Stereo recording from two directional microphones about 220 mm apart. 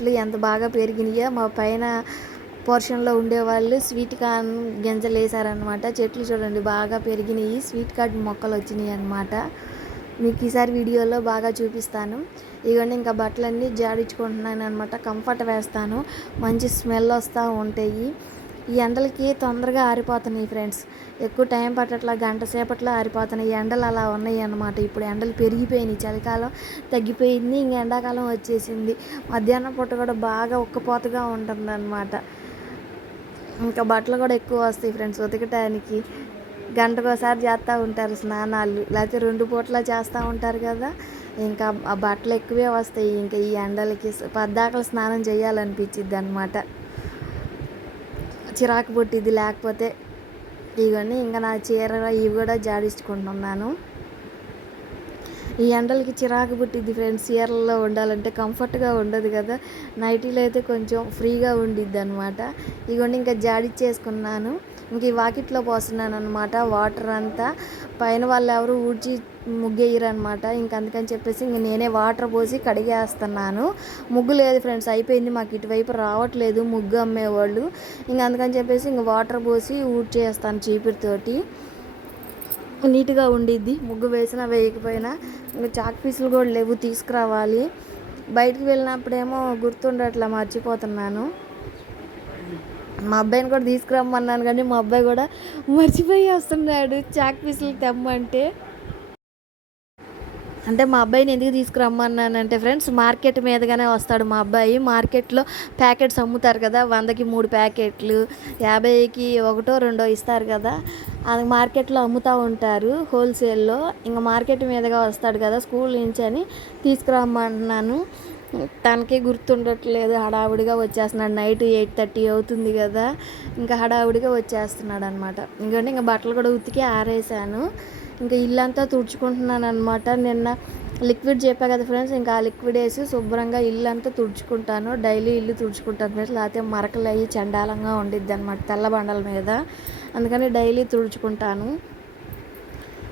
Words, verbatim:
ఎంత బాగా పెరిగినాయో. మా పైన పోర్షన్లో ఉండేవాళ్ళు స్వీట్ కార్న్ గింజలు వేసారనమాట. చెట్లు చూడండి బాగా పెరిగినాయి, స్వీట్ కార్న్ మొక్కలు వచ్చినాయి అనమాట. మీకు ఈసారి వీడియోలో బాగా చూపిస్తాను. ఇవన్నీ ఇంకా బట్టలన్నీ జాడించుకుంటున్నాను అనమాట. కంఫర్ట్ వేస్తాను, మంచి స్మెల్ వస్తూ ఉంటాయి. ఈ ఎండలకి తొందరగా ఆరిపోతున్నాయి ఫ్రెండ్స్, ఎక్కువ టైం పట్టట్లా, గంట సేపట్లో ఆరిపోతున్నాయి. ఎండలు అలా ఉన్నాయి అన్నమాట. ఇప్పుడు ఎండలు పెరిగిపోయినాయి, చలికాలం తగ్గిపోయింది, ఇంక ఎండాకాలం వచ్చేసింది. మధ్యాహ్నం పూట కూడా బాగా ఉక్కపోతగా ఉంటుంది అన్నమాట. ఇంకా బట్టలు కూడా ఎక్కువ వస్తాయి ఫ్రెండ్స్ ఉతకటానికి. గంటకోసారి చేస్తూ ఉంటారు స్నానాలు, లేకపోతే రెండు పూటలా చేస్తూ ఉంటారు కదా. ఇంకా ఆ బట్టలు ఎక్కువే వస్తాయి. ఇంకా ఈ ఎండలకి పద్దాకలు స్నానం చేయాలనిపించిద్ది అనమాట, చిరాకు పుట్టిద్ది లేకపోతే. ఇవన్నీ ఇంకా నా చీర ఇవి కూడా జాడించుకుంటున్నాను. ఈ ఎండలకి చిరాకు పుట్టిద్ది ఫ్రెండ్స్. చీరల్లో ఉండాలంటే కంఫర్ట్గా ఉండదు కదా, నైటీలో అయితే కొంచెం ఫ్రీగా ఉండిద్ది అనమాట. ఇవన్నీ ఇంకా జాడిచ్చేసుకున్నాను. ఇంక ఈ వాకిట్లో పోస్తున్నాను అనమాట వాటర్ అంతా. పైన వాళ్ళు ఎవరు ఊడ్చి ముగ్గేయరు అనమాట. ఇంక అందుకని చెప్పేసి ఇంక నేనే వాటర్ పోసి కడిగేస్తున్నాను. ముగ్గు లేదు ఫ్రెండ్స్, అయిపోయింది, మాకు ఇటువైపు రావట్లేదు ముగ్గు అమ్మేవాళ్ళు. ఇంక అందుకని చెప్పేసి ఇంక వాటర్ పోసి ఊడ్చేస్తాను చీపురుతోటి, నీట్గా ఉండిద్ది. ముగ్గు వేసినా వేయకపోయినా. ఇంకా చాక్ పీసులు కూడా లేవు, తీసుకురావాలి. బయటికి వెళ్ళినప్పుడేమో గుర్తుండట్లా, మర్చిపోతున్నాను. మా అబ్బాయిని కూడా తీసుకురమ్మన్నాను కానీ మా అబ్బాయి కూడా మర్చిపోయి వస్తున్నాడు చాక్ పీసులు తెమ్మంటే. అంటే మా అబ్బాయిని ఎందుకు తీసుకురమ్మన్నానంటే ఫ్రెండ్స్, మార్కెట్ మీదగానే వస్తాడు మా అబ్బాయి. మార్కెట్లో ప్యాకెట్స్ అమ్ముతారు కదా, వందకి మూడు ప్యాకెట్లు, యాభైకి ఒకటో రెండో ఇస్తారు కదా, అది మార్కెట్లో అమ్ముతూ ఉంటారు హోల్సేల్లో. ఇంకా మార్కెట్ మీదగా వస్తాడు కదా స్కూల్ నుంచి అని తీసుకురమ్మంటున్నాను. తనకే గుర్తుండట్లేదు, హడావుడిగా వచ్చేస్తున్నాడు. నైట్ ఎయిట్ థర్టీ అవుతుంది కదా, ఇంకా హడావుడిగా వచ్చేస్తున్నాడు అనమాట. ఎందుకంటే ఇంకా బట్టలు కూడా ఉతికి ఆరేసాను. ఇంకా ఇల్లంతా తుడుచుకుంటున్నాను అనమాట. నిన్న లిక్విడ్ చెప్పా కదా ఫ్రెండ్స్, ఇంకా ఆ లిక్విడ్ వేసి శుభ్రంగా ఇల్లంతా తుడుచుకుంటాను. డైలీ ఇల్లు తుడుచుకుంటాను ఫ్రెండ్స్, లేకపోతే మరకలు అయ్యి చండాలంగా ఉండిద్ది అనమాట తెల్ల బండల మీద. అందుకని డైలీ తుడుచుకుంటాను.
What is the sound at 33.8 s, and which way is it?
A woman's voice, 15° right (ahead or behind).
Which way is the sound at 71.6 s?
15° right (ahead or behind).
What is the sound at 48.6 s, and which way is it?
Speech, 20° right (ahead or behind).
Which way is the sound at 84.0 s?
10° right (ahead or behind).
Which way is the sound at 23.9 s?
15° right (ahead or behind).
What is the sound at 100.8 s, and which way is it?
A woman's voice, 30° right (ahead or behind).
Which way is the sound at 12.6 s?
15° right (ahead or behind).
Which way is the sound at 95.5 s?
30° right (ahead or behind).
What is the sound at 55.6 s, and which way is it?
A woman's voice, 20° right (ahead or behind).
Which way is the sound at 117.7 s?
30° right (ahead or behind).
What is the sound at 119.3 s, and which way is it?
A woman's voice, 30° right (ahead or behind).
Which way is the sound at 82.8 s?
20° right (ahead or behind).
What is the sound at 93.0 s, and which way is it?
A woman's voice, 15° right (ahead or behind).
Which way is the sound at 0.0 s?
15° right (ahead or behind).